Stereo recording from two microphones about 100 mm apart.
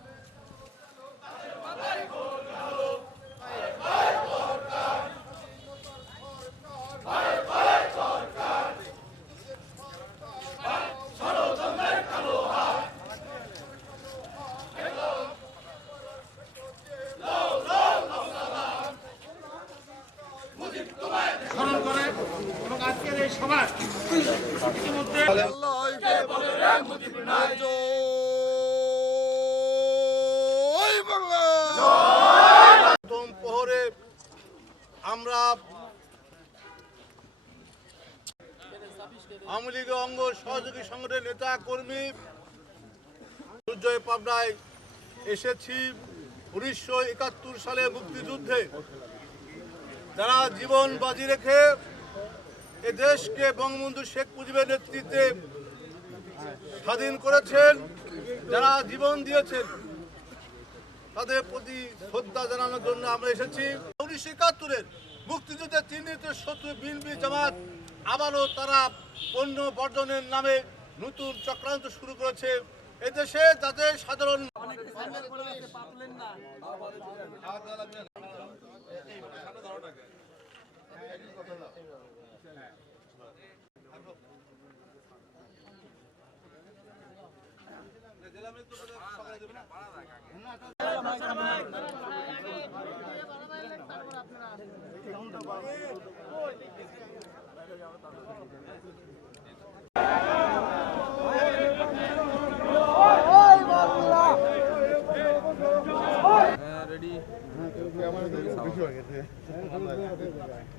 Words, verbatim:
প্রথম প্রহরে আমরা আওয়ামী লীগের অঙ্গ সহযোগী সংগঠনের নেতা কর্মী দুর্জয় পাবনায় এসেছি। উনিশশো একাত্তর সালে মুক্তিযুদ্ধে যারা জীবন বাজি রেখে এ দেশকে বঙ্গবন্ধু শেখ মুজিবের নেতৃত্বে স্বাধীন করেছেন, যারা জীবন দিয়েছেন তাদের প্রতি শ্রদ্ধা জানানোর জন্য আমরা এসেছি। উনিশশো একাত্তরের মুক্তিযুদ্ধের চিহ্নিত শত্রু বিএনপি জামাত আবারও তারা পণ্য বর্জনের নামে নতুন চক্রান্ত শুরু করেছে। এদেশে যাদের সাধারণ রেডি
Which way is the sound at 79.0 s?
Centre (ahead or behind).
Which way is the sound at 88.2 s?
Centre (ahead or behind).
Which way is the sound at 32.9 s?
5° right (ahead or behind).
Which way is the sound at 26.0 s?
70° left (ahead or behind).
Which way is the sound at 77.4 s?
10° left (ahead or behind).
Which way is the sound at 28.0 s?
50° left (ahead or behind).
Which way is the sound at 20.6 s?
Centre (ahead or behind).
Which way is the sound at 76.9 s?
40° left (ahead or behind).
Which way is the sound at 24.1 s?
40° left (ahead or behind).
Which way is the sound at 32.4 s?
40° left (ahead or behind).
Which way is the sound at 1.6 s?
10° left (ahead or behind).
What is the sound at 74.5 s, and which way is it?
Speech, 50° left (ahead or behind).